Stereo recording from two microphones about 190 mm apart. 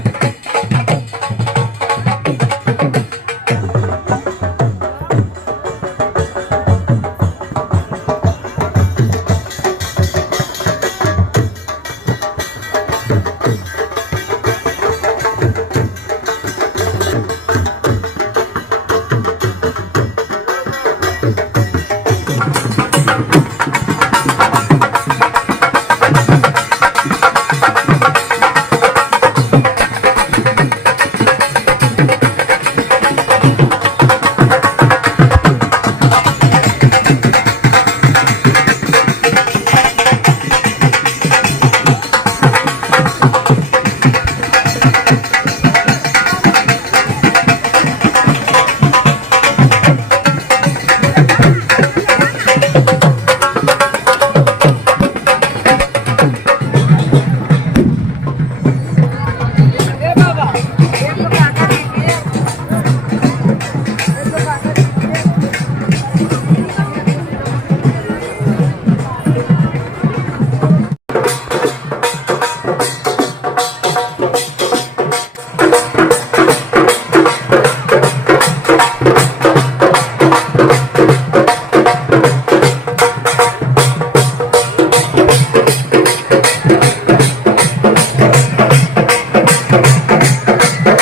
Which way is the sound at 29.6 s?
60° right (ahead or behind).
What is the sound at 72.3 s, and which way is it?
Music, 15° left (ahead or behind).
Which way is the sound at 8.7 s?
45° left (ahead or behind).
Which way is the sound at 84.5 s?
30° right (ahead or behind).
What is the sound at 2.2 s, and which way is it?
Music, 45° right (ahead or behind).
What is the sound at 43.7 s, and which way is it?
Music, 45° left (ahead or behind).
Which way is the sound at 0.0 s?
55° right (ahead or behind).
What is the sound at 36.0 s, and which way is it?
Music, 30° left (ahead or behind).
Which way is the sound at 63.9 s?
60° left (ahead or behind).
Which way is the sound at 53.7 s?
10° right (ahead or behind).